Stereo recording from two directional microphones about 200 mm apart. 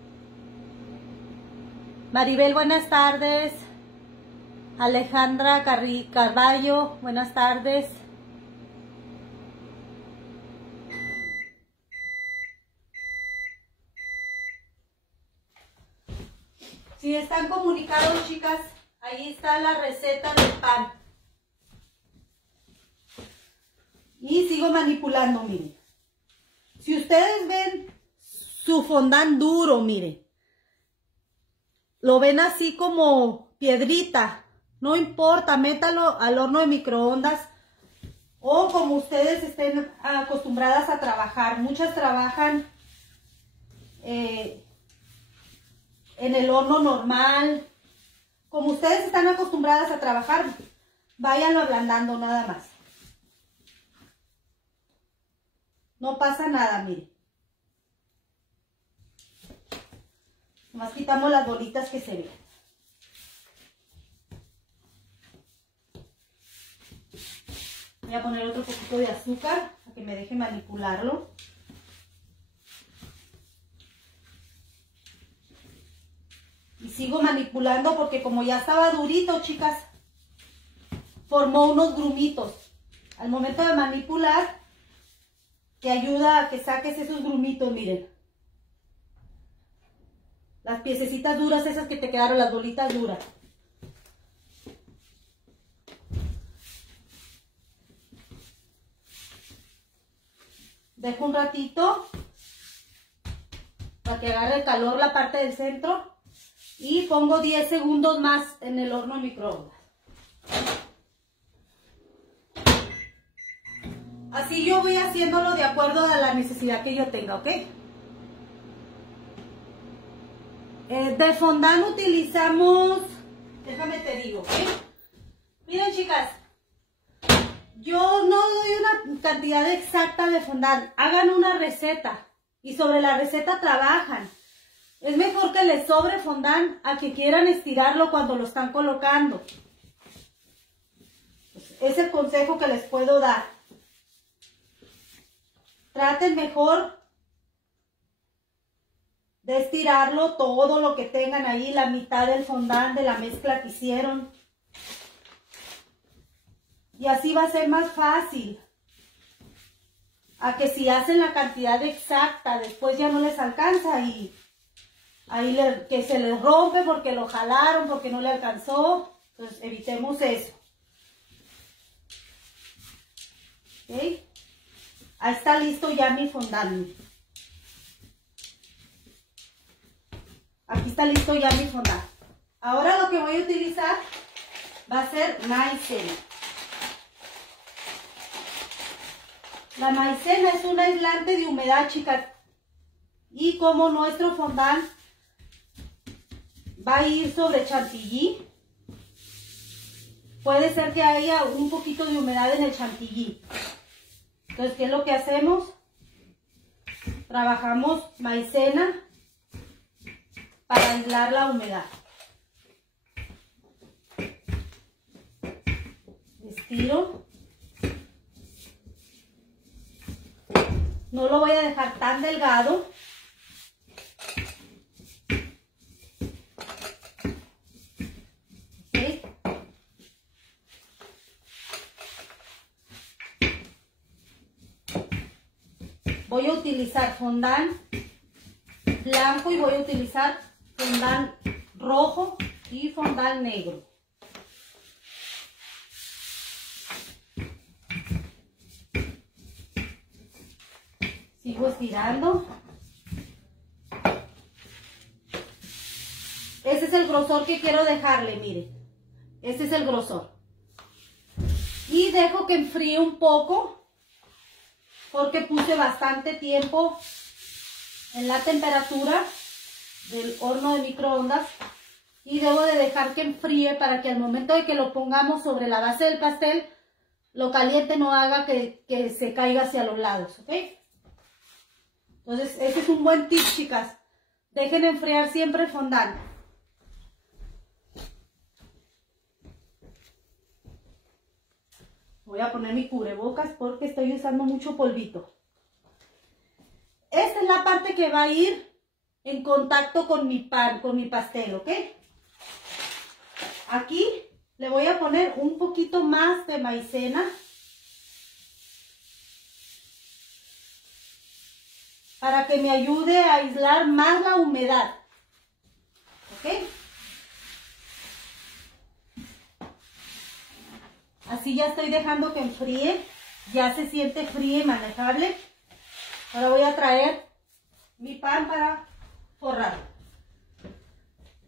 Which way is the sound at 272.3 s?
15° right (ahead or behind).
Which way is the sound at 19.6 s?
15° right (ahead or behind).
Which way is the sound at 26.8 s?
15° right (ahead or behind).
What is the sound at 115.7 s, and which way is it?
Speech, 20° right (ahead or behind).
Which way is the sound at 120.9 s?
10° right (ahead or behind).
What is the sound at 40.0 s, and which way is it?
Speech, 15° right (ahead or behind).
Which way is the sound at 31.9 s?
15° right (ahead or behind).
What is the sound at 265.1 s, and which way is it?
A woman's voice, 15° right (ahead or behind).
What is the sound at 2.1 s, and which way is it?
A woman's voice, 15° right (ahead or behind).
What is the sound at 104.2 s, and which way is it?
Speech, 15° right (ahead or behind).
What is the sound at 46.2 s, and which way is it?
Speech, 15° right (ahead or behind).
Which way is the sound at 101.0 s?
15° right (ahead or behind).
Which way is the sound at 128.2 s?
15° right (ahead or behind).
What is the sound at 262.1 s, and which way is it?
A woman's voice, 15° right (ahead or behind).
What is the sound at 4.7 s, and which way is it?
A woman's voice, 15° right (ahead or behind).